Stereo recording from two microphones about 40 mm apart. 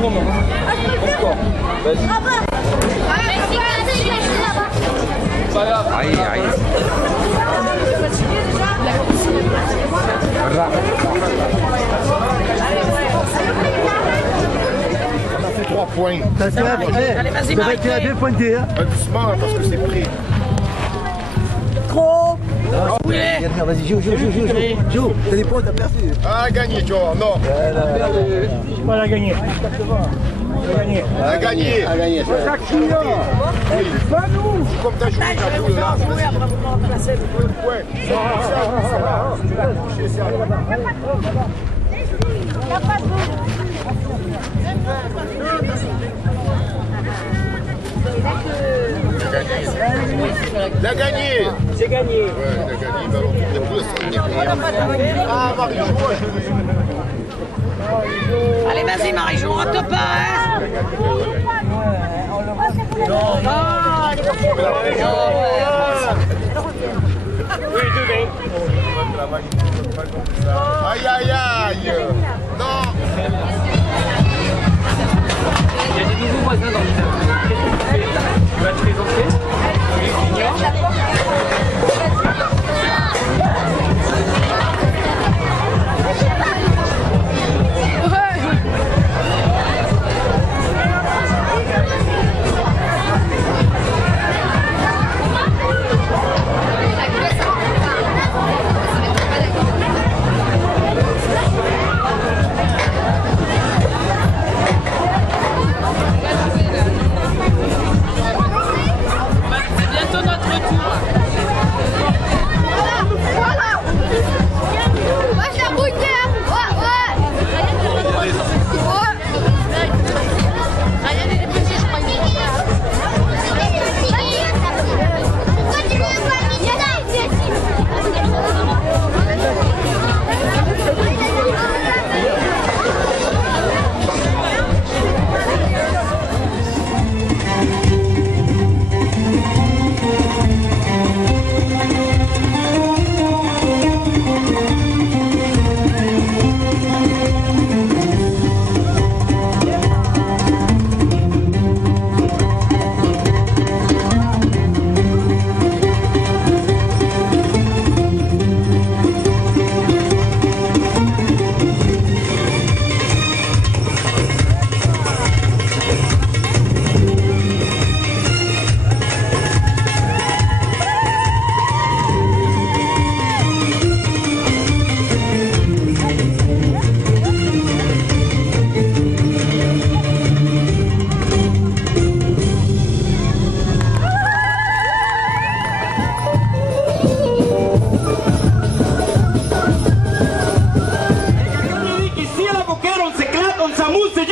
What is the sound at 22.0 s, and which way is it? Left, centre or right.
Boat, left.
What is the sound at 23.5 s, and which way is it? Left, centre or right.
Speech, left.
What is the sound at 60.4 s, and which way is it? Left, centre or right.
Speech, right.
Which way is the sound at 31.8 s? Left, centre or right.
Right.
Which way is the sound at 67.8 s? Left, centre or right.
Right.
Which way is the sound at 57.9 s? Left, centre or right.
Right.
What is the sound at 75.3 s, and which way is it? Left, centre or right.
Music, right.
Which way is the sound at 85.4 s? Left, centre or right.
Right.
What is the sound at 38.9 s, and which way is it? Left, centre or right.
Speech, right.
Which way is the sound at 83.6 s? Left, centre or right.
Right.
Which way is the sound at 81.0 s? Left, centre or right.
Centre.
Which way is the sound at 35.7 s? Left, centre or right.
Left.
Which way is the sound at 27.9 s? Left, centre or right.
Right.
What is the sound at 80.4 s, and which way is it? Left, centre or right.
Music, left.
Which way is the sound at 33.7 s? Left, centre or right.
Centre.